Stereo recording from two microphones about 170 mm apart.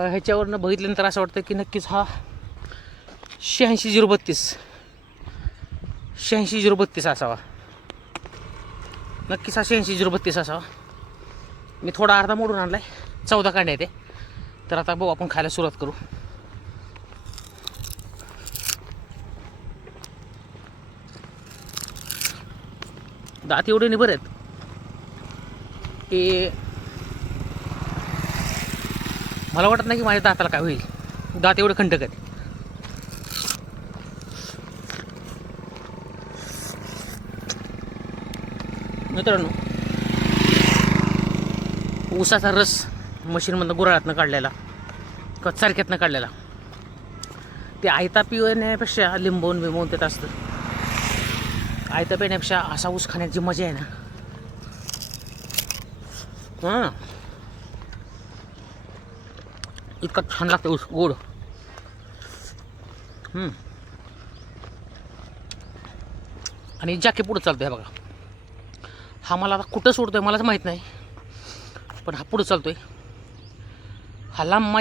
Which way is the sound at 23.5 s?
5° left (ahead or behind).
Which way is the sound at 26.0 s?
10° left (ahead or behind).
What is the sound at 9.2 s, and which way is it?
Speech, 10° left (ahead or behind).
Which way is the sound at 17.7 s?
5° left (ahead or behind).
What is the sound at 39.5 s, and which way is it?
Vehicle, 85° left.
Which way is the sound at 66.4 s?
5° left (ahead or behind).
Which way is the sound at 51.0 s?
65° left (ahead or behind).